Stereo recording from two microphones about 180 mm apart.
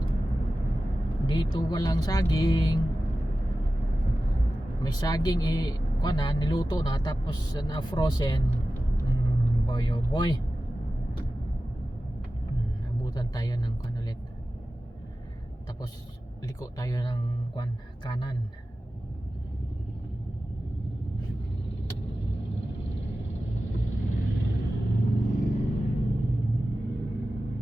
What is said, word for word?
Dito walang saging. May saging eh, kuha na, niluto na, tapos na frozen. hmm, Boy oh boy. hmm, Abutan tayo ng kuha ulit. Tapos liko tayo ng kuha kanan.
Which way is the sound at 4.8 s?
20° left (ahead or behind).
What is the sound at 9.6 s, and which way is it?
Speech, 25° left (ahead or behind).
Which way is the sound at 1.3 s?
25° left (ahead or behind).